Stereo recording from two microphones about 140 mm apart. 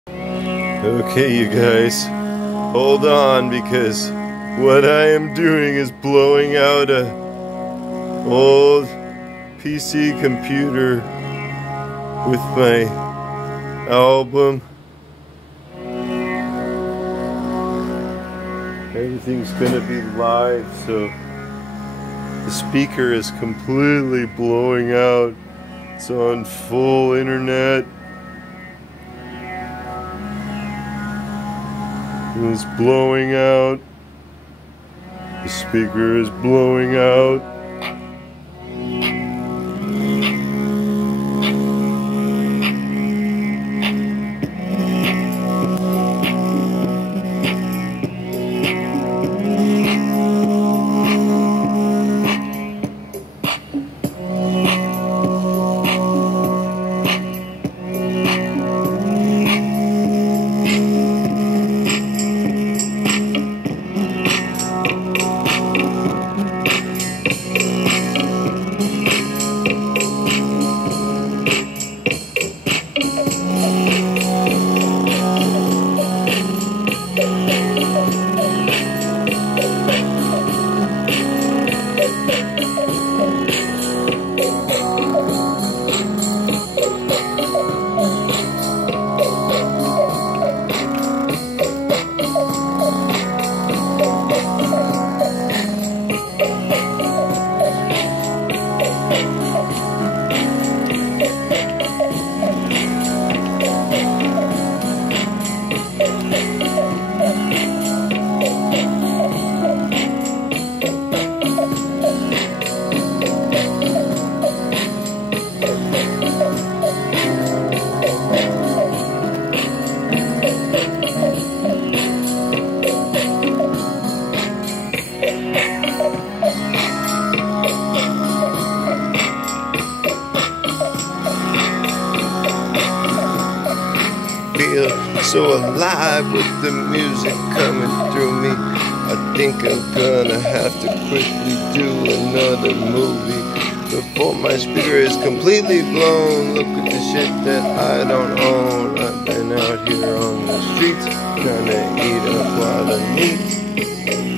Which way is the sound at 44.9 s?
65° right (ahead or behind).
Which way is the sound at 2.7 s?
5° left (ahead or behind).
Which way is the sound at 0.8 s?
Centre (ahead or behind).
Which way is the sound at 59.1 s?
90° right.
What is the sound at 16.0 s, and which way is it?
Music, 5° right (ahead or behind).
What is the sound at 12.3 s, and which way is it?
Music, centre (ahead or behind).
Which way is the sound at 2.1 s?
10° right (ahead or behind).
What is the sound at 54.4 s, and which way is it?
Music, 70° right (ahead or behind).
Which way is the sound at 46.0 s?
80° right.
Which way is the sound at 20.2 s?
30° right (ahead or behind).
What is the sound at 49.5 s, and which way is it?
Music, 65° right (ahead or behind).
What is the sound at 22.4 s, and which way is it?
Speech, centre (ahead or behind).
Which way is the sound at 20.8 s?
10° right (ahead or behind).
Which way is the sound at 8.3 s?
5° left (ahead or behind).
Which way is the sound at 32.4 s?
5° left (ahead or behind).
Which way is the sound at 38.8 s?
30° right (ahead or behind).